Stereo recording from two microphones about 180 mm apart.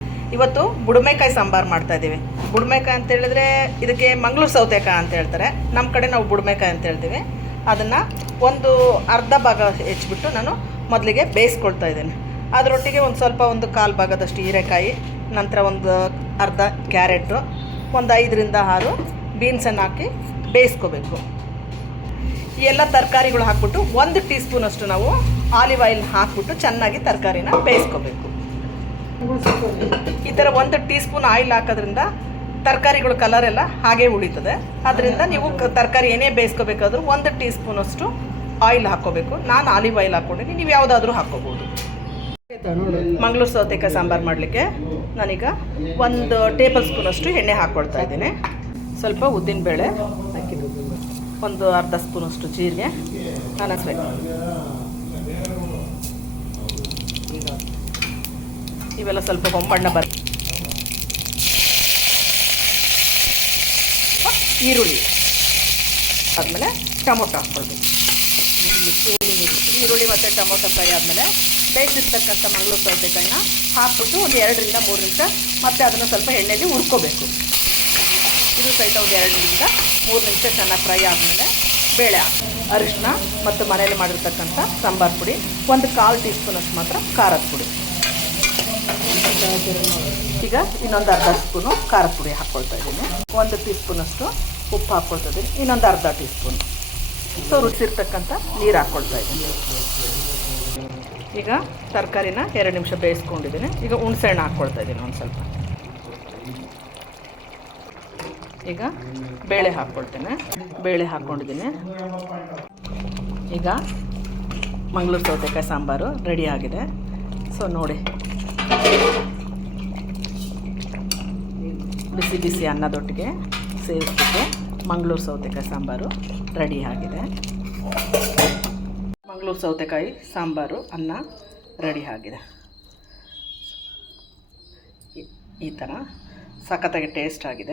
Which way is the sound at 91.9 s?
15° left (ahead or behind).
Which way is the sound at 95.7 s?
15° left (ahead or behind).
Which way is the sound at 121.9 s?
20° right (ahead or behind).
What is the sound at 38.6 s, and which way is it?
A woman's voice, 10° left (ahead or behind).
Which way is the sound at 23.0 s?
15° left (ahead or behind).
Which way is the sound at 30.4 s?
10° left (ahead or behind).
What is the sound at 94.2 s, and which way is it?
Frying, 20° left (ahead or behind).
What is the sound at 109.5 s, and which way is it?
Speech, 5° left (ahead or behind).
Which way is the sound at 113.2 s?
5° left (ahead or behind).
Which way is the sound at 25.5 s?
15° left (ahead or behind).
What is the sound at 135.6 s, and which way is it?
Speech, 5° left (ahead or behind).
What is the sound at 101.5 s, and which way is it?
Speech, 15° left (ahead or behind).